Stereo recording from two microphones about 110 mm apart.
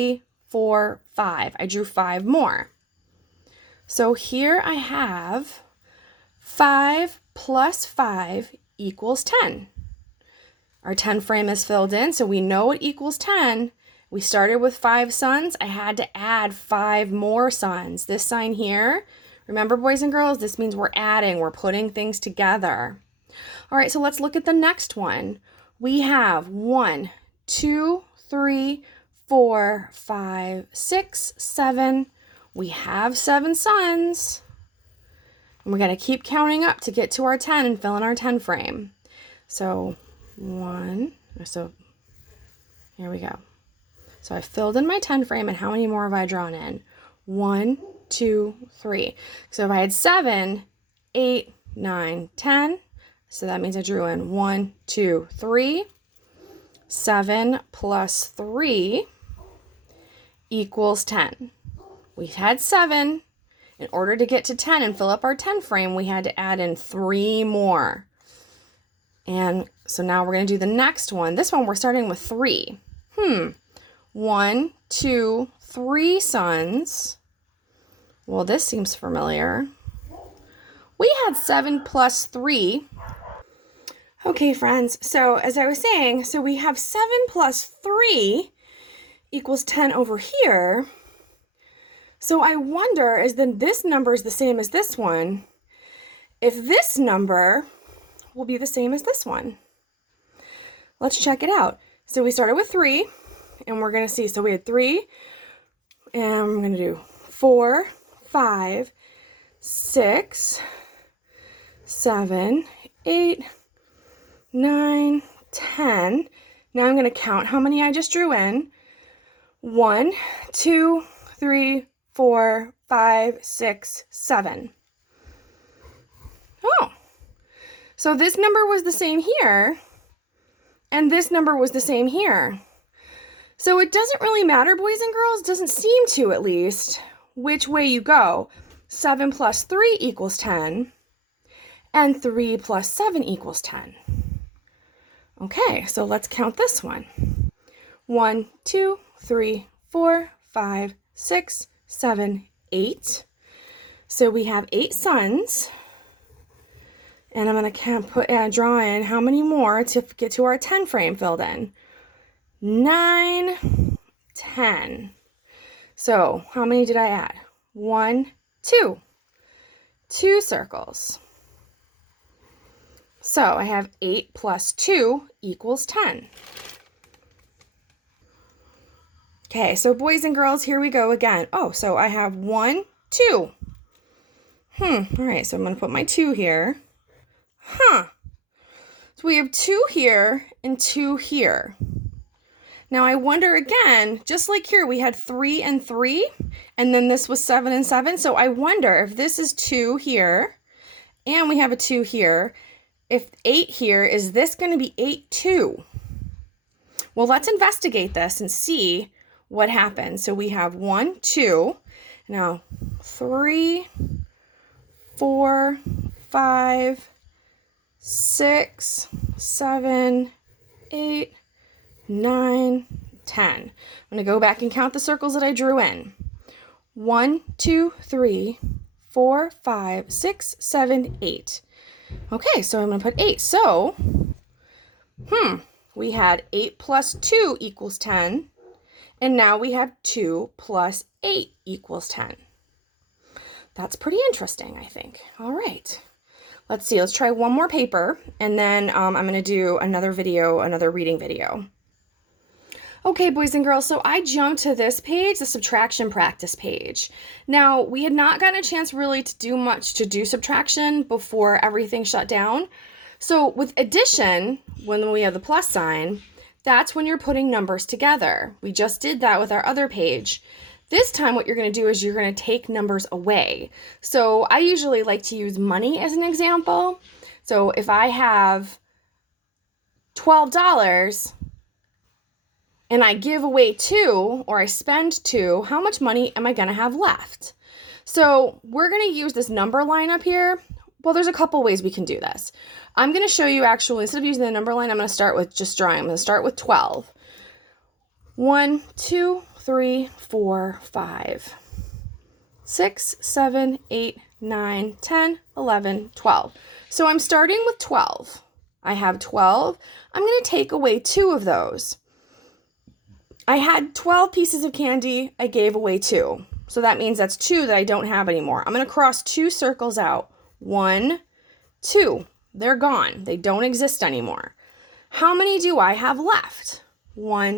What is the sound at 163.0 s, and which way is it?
Female singing, 25° right (ahead or behind).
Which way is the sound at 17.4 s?
50° right (ahead or behind).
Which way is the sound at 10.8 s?
50° right (ahead or behind).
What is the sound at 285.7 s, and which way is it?
Speech, 40° right (ahead or behind).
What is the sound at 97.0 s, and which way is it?
Speech, 50° right (ahead or behind).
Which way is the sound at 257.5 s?
60° right (ahead or behind).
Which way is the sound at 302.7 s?
45° right (ahead or behind).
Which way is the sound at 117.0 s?
45° right (ahead or behind).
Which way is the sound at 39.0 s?
50° right (ahead or behind).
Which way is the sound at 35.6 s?
45° right (ahead or behind).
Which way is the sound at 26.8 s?
50° right (ahead or behind).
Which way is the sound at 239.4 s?
55° right (ahead or behind).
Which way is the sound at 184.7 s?
40° right (ahead or behind).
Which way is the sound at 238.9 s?
50° right (ahead or behind).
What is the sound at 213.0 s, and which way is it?
Speech, 50° right (ahead or behind).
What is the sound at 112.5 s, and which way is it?
Speech, 35° right (ahead or behind).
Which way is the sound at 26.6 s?
35° right (ahead or behind).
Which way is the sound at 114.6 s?
40° right (ahead or behind).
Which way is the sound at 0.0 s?
50° right (ahead or behind).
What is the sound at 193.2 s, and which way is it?
Speech, 60° right (ahead or behind).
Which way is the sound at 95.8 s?
55° right (ahead or behind).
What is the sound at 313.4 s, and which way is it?
A woman's voice, 55° right (ahead or behind).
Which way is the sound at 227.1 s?
45° right (ahead or behind).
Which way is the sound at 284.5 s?
55° right (ahead or behind).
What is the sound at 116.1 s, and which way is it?
Speech, 25° right (ahead or behind).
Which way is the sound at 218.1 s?
55° right (ahead or behind).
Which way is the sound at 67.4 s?
30° right (ahead or behind).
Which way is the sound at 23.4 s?
50° right (ahead or behind).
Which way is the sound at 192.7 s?
55° right (ahead or behind).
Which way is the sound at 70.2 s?
45° right (ahead or behind).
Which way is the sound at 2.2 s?
35° right (ahead or behind).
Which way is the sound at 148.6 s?
45° right (ahead or behind).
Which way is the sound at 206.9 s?
55° right (ahead or behind).